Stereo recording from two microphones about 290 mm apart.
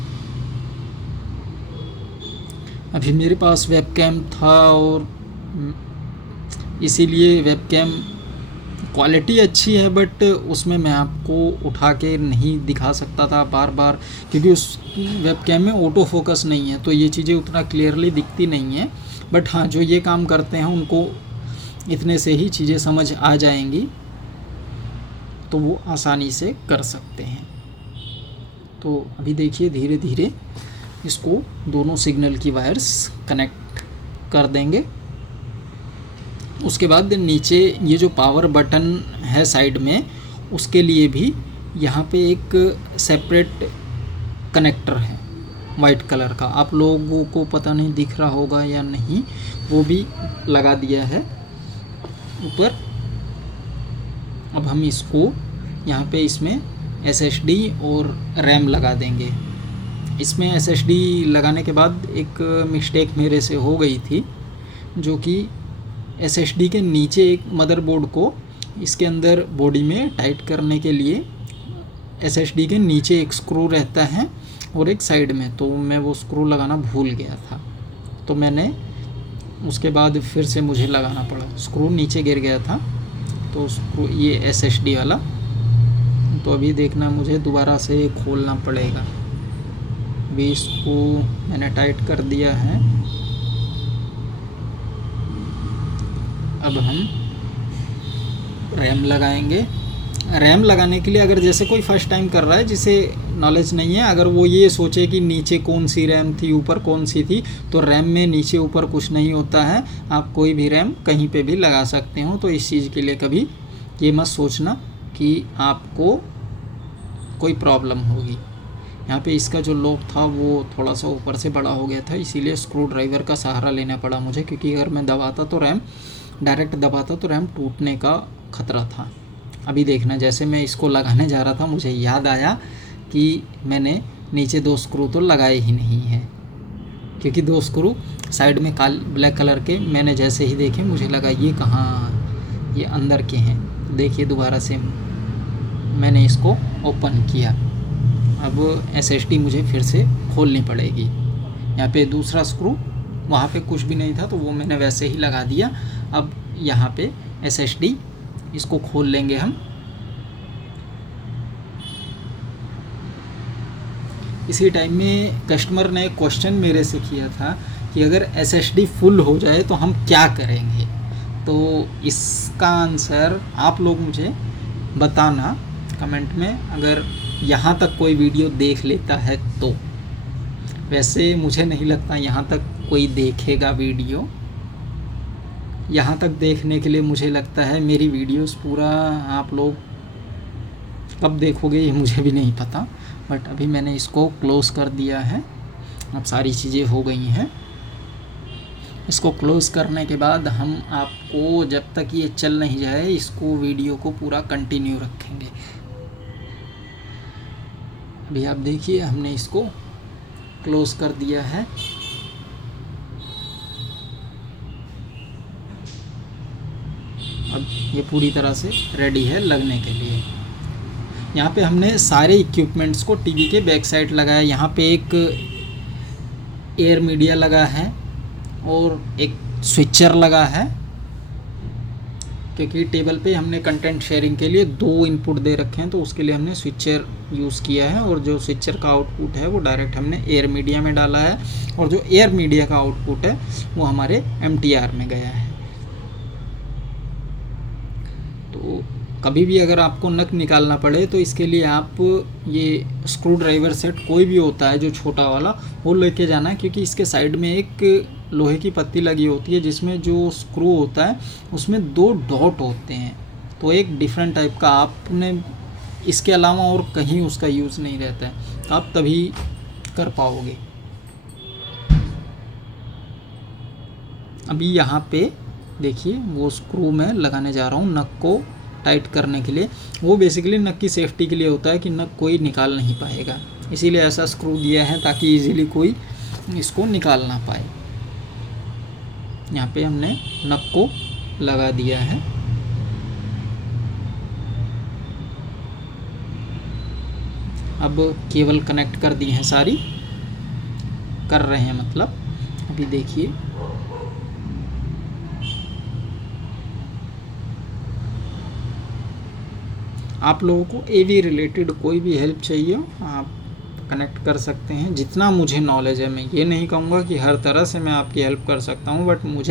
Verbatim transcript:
अभी मेरे पास वेबकैम था और इसीलिए वेबकैम क्वालिटी अच्छी है, बट उसमें मैं आपको उठा के नहीं दिखा सकता था बार बार, क्योंकि उस वेबकैम में ऑटो फोकस नहीं है, तो ये चीज़ें उतना क्लियरली दिखती नहीं है। बट हाँ, जो ये काम करते हैं उनको इतने से ही चीज़ें समझ आ जाएंगी, तो वो आसानी से कर सकते हैं। तो अभी देखिए धीरे धीरे इसको दोनों सिग्नल की वायर्स कनेक्ट कर देंगे। उसके बाद नीचे ये जो पावर बटन है साइड में, उसके लिए भी यहाँ पे एक सेपरेट कनेक्टर है वाइट कलर का, आप लोगों को पता नहीं दिख रहा होगा या नहीं, वो भी लगा दिया है ऊपर। अब हम इसको यहाँ पे इसमें एस एस डी और रैम लगा देंगे। इसमें एस एस डी लगाने के बाद एक मिस्टेक मेरे से हो गई थी, जो कि एस एस डी के नीचे एक मदरबोर्ड को इसके अंदर बॉडी में टाइट करने के लिए एस एस डी के नीचे एक स्क्रू रहता है और एक साइड में, तो मैं वो स्क्रू लगाना भूल गया था, तो मैंने उसके बाद फिर से मुझे लगाना पड़ा। स्क्रू नीचे गिर गया था, तो स्क्रू ये एस एस डी वाला, तो अभी देखना मुझे दोबारा से खोलना पड़ेगा। अभी इसको मैंने टाइट कर दिया है। अब हम रैम लगाएंगे। रैम लगाने के लिए अगर जैसे कोई फर्स्ट टाइम कर रहा है, जिसे नॉलेज नहीं है, अगर वो ये सोचे कि नीचे कौन सी रैम थी ऊपर कौन सी थी, तो रैम में नीचे ऊपर कुछ नहीं होता है, आप कोई भी रैम कहीं पे भी लगा सकते हो। तो इस चीज़ के लिए कभी ये मत सोचना कि आपको कोई प्रॉब्लम होगी। यहाँ पे इसका जो लॉक था वो थोड़ा सा ऊपर से बड़ा हो गया था, इसीलिए स्क्रू ड्राइवर का सहारा लेना पड़ा मुझे, क्योंकि अगर मैं दबाता तो रैम डायरेक्ट दबाता तो रैम टूटने का ख़तरा था। अभी देखना, जैसे मैं इसको लगाने जा रहा था मुझे याद आया कि मैंने नीचे दो स्क्रू तो लगाए ही नहीं हैं, क्योंकि दो स्क्रू साइड में काल ब्लैक कलर के मैंने जैसे ही देखे मुझे लगा ये कहाँ, ये अंदर के हैं। देखिए दोबारा से मैंने इसको ओपन किया। अब एस एस डी मुझे फिर से खोलनी पड़ेगी। यहाँ पे दूसरा स्क्रू, वहाँ पे कुछ भी नहीं था तो वो मैंने वैसे ही लगा दिया। अब यहाँ पे एस एस डी इसको खोल लेंगे हम। इसी टाइम में कस्टमर ने क्वेश्चन मेरे से किया था कि अगर एसएसडी फुल हो जाए तो हम क्या करेंगे। तो इसका आंसर आप लोग मुझे बताना कमेंट में, अगर यहाँ तक कोई वीडियो देख लेता है तो। वैसे मुझे नहीं लगता यहाँ तक कोई देखेगा वीडियो। यहाँ तक देखने के लिए मुझे लगता है मेरी वीडियोस पूरा आप लोग कब देखोगे ये मुझे भी नहीं पता, बट अभी मैंने इसको क्लोज़ कर दिया है। अब सारी चीज़ें हो गई हैं। इसको क्लोज़ करने के बाद हम आपको जब तक ये चल नहीं जाए इसको वीडियो को पूरा कंटिन्यू रखेंगे। अभी आप देखिए हमने इसको क्लोज़ कर दिया है। अब ये पूरी तरह से रेडी है लगने के लिए। यहाँ पे हमने सारे इक्विपमेंट्स को टीवी के बैक साइड लगाया। यहाँ पे एक एयर मीडिया लगा है और एक स्विचर लगा है, क्योंकि टेबल पे हमने कंटेंट शेयरिंग के लिए दो इनपुट दे रखे हैं, तो उसके लिए हमने स्विचर यूज़ किया है। और जो स्विचर का आउटपुट है वो डायरेक्ट हमने एयर मीडिया में डाला है, और जो एयर मीडिया का आउटपुट है वो हमारे एम टी आर में गया है। तो कभी भी अगर आपको नक निकालना पड़े तो इसके लिए आप ये स्क्रू ड्राइवर सेट कोई भी होता है जो छोटा वाला वो लेके जाना है, क्योंकि इसके साइड में एक लोहे की पत्ती लगी होती है जिसमें जो स्क्रू होता है उसमें दो डॉट होते हैं। तो एक डिफरेंट टाइप का आपने इसके अलावा और कहीं उसका यूज़ नहीं रहता है, तो आप तभी कर पाओगे। अभी यहाँ पे देखिए वो स्क्रू मैं लगाने जा रहा हूँ नक को टाइट करने के लिए। वो बेसिकली नक की सेफ्टी के लिए होता है कि नक कोई निकाल नहीं पाएगा, इसीलिए ऐसा स्क्रू दिया है ताकि इजीली कोई इसको निकाल ना पाए। यहाँ पे हमने नक को लगा दिया है। अब केबल कनेक्ट कर दी हैं, सारी कर रहे हैं मतलब। अभी देखिए आप लोगों को एवी रिलेटेड कोई भी हेल्प चाहिए आप कनेक्ट कर सकते हैं। जितना मुझे नॉलेज है, मैं ये नहीं कहूँगा कि हर तरह से मैं आपकी हेल्प कर सकता हूँ, बट मुझे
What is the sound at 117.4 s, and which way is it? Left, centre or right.
Speech, right.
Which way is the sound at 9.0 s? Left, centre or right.
Right.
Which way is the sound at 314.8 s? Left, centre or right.
Right.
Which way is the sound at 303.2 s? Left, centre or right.
Right.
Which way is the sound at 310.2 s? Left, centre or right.
Right.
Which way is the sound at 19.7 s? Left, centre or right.
Right.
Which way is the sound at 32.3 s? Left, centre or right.
Right.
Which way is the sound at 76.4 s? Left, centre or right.
Right.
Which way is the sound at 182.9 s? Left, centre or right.
Right.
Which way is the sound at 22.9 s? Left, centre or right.
Right.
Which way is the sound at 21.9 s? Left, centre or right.
Right.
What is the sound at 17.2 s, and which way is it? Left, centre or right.
Speech, right.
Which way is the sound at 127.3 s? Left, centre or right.
Right.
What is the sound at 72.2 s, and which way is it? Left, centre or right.
Speech, right.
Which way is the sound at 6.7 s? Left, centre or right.
Right.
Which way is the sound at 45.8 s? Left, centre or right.
Right.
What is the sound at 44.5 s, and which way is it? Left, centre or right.
Speech, right.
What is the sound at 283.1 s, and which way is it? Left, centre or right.
Speech, right.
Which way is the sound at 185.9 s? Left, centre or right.
Right.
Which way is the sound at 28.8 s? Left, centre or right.
Right.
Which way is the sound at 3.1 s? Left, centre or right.
Right.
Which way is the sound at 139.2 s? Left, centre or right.
Right.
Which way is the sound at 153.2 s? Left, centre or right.
Right.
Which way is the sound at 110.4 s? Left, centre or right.
Right.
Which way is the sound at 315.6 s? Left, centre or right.
Right.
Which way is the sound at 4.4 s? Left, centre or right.
Right.